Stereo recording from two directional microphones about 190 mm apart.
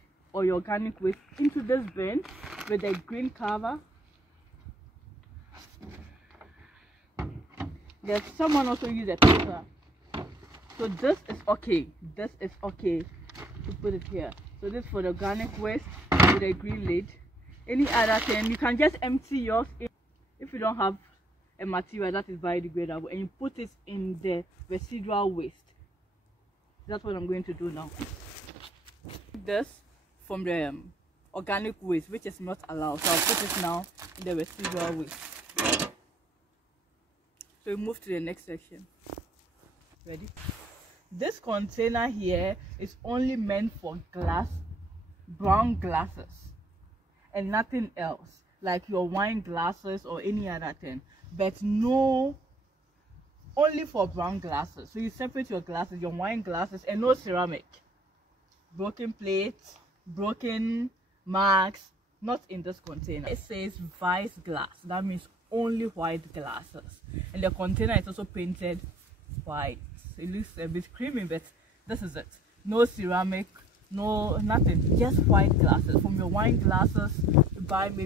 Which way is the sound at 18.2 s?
5° right (ahead or behind).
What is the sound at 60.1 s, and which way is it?
Speech, 20° right (ahead or behind).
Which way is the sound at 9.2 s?
30° right (ahead or behind).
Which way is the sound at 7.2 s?
10° right (ahead or behind).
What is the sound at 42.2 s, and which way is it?
Speech, 35° right (ahead or behind).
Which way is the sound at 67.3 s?
10° right (ahead or behind).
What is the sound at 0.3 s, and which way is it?
Speech, 15° left (ahead or behind).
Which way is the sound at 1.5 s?
10° left (ahead or behind).